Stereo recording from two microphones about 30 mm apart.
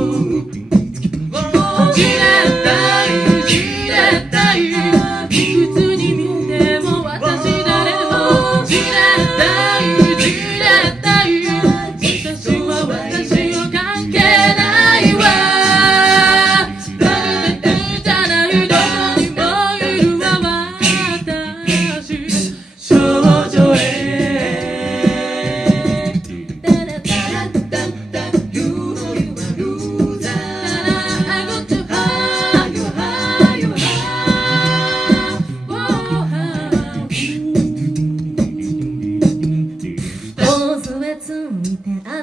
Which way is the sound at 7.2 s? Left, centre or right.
Right.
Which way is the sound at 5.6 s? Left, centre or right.
Right.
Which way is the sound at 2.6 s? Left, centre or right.
Right.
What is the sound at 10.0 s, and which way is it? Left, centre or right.
Singing, right.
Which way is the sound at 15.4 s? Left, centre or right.
Centre.